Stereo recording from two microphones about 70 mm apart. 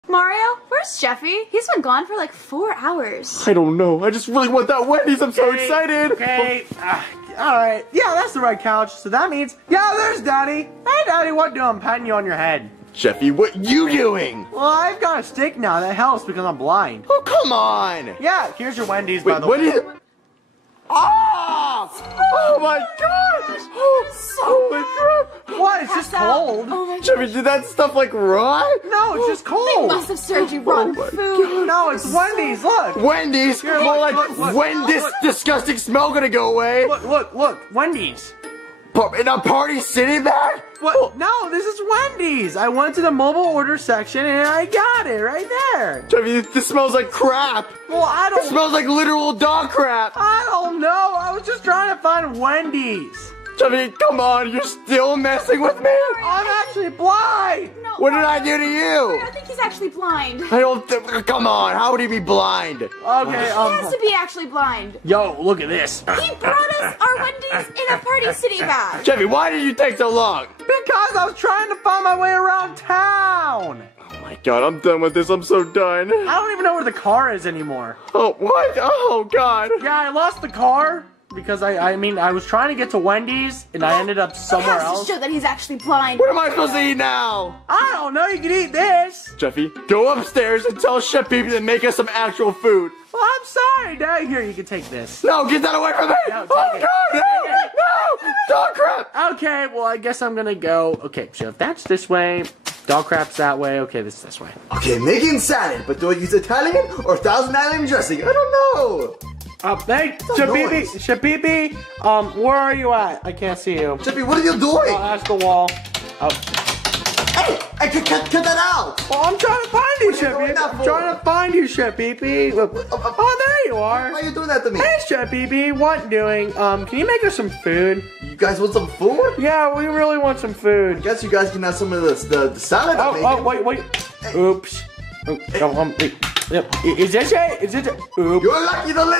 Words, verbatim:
Mario, where's Jeffy? He's been gone for like four hours. I don't know. I just really want that Wendy's. I'm okay, so excited. Okay. Uh, all right. Yeah, that's the right couch. So that means, yeah, there's Daddy. Hey, Daddy, what do I'm patting you on your head? Jeffy, what you doing? Well, I've got a stick now that helps because I'm blind. Oh, come on. Yeah, here's your Wendy's, Wait, by the what way. Is Oh! Oh my gosh! Oh, holy crap! What? It's just cold. Oh my Jeffy, did that stuff like rot? No, it's just cold. They must have served you rotten oh food. No, it's Wendy's. Look. Wendy's? Here, look, like, look, look, when look, this look. disgusting smell gonna go away? Look, look, look. Wendy's. In a Party City bag? What? Oh. No, this is Wendy's. I went to the mobile order section and I got it right there. Jeffy, this smells like crap. Well, I don't. It smells like literal dog crap. I don't know. I was just trying to find Wendy's. Jeffy, come on. You're still messing with me? I'm actually blind. No, what did I do to you? I think he's actually blind. I don't think. Come on. How would he be blind? Okay. Um, he has to be actually blind. Yo, look at this. He brought us our Wendy's in a Party City bag. Jeffy, why did you take so long? Because I was trying to find my way around town. Oh my god, I'm done with this. I'm so done. I don't even know where the car is anymore. Oh, what? Oh god. Yeah, I lost the car. Because I, I mean, I was trying to get to Wendy's, and I ended up somewhere else. It has to show that he's actually blind. What am I supposed to eat now? I don't know. You can eat this. Jeffy, go upstairs and tell Chef Pee Pee to make us some actual food. Well, I'm sorry, Dad. Here, you can take this. No, get that away from me. No, oh, God, no, no. Dog crap. Okay, well, I guess I'm going to go. Okay, so if that's this way, dog crap's that way. Okay, this is this way. Okay, making salad, but do I use Italian or Thousand Island dressing? I don't know. Uh, hey, Chef Pee Pee, Chef Pee Pee, um, where are you at? I can't see you. Chef Pee, what are you doing? Oh, that's the wall. Oh. Hey, I can cut, cut that out. Oh, I'm trying to find you, Chef Pee Pee. I'm trying to find you, Chef Pee Pee. Oh, there you are. Why are you doing that to me? Hey, Chef Pee Pee, what doing? Um, can you make us some food? You guys want some food? Yeah, we really want some food. I guess you guys can have some of this, the, the salad I'm making. Oh, wait, wait. Hey. Oops. Oh, hey. um, wait. Is this it? Is this it? Oops. You're lucky to live.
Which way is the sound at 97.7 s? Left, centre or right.
Left.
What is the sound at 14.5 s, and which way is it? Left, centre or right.
Speech, right.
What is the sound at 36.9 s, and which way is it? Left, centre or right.
Speech, right.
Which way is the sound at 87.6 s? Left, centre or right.
Right.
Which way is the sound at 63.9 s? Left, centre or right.
Left.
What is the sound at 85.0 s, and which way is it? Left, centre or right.
A woman's voice, left.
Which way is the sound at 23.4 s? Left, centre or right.
Left.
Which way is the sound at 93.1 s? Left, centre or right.
Right.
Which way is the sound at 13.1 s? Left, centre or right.
Centre.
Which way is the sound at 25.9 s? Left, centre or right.
Left.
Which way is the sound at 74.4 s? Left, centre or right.
Centre.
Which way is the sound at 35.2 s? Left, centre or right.
Left.